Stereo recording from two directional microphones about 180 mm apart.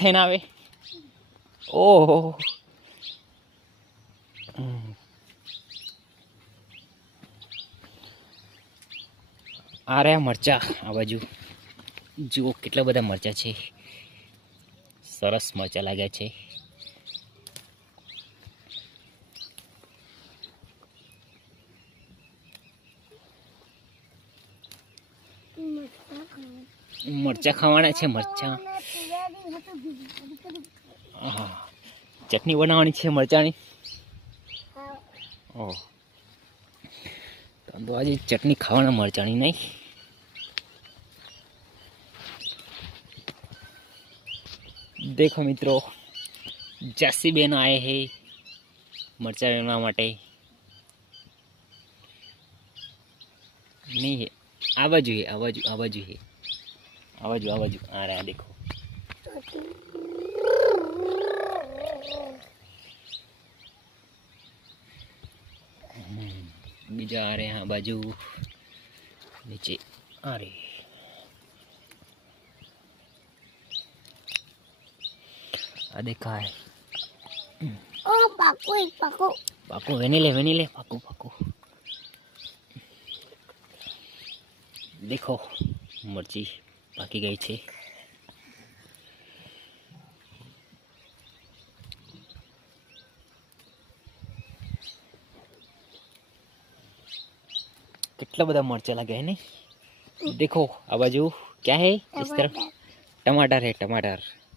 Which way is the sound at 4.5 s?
35° right (ahead or behind).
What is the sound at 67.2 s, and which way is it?
Speech, 55° right (ahead or behind).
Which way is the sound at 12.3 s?
65° right (ahead or behind).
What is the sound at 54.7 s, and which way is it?
Speech, 60° right (ahead or behind).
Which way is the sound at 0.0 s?
35° right (ahead or behind).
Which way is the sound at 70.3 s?
35° right (ahead or behind).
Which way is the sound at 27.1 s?
55° right (ahead or behind).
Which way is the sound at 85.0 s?
35° right (ahead or behind).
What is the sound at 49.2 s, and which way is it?
Speech, 45° right (ahead or behind).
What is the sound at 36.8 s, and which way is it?
Speech, 60° right (ahead or behind).